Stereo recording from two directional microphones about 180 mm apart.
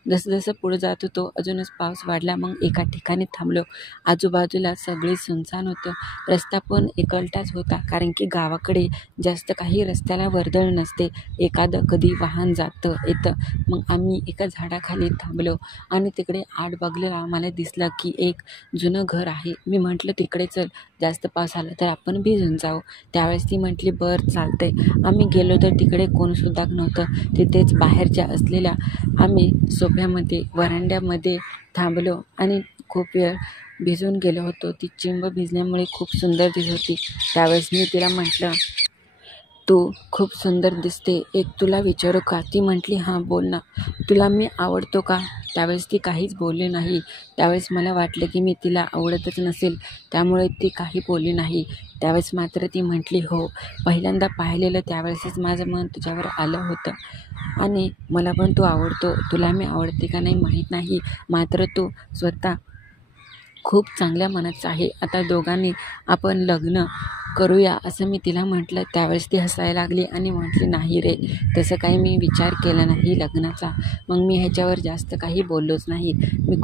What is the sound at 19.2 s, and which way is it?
Speech, 30° left (ahead or behind).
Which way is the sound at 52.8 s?
40° left (ahead or behind).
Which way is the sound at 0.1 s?
20° left (ahead or behind).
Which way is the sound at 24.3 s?
15° left (ahead or behind).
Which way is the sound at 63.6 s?
25° left (ahead or behind).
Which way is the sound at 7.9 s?
10° left (ahead or behind).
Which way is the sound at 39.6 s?
20° left (ahead or behind).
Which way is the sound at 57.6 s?
25° left (ahead or behind).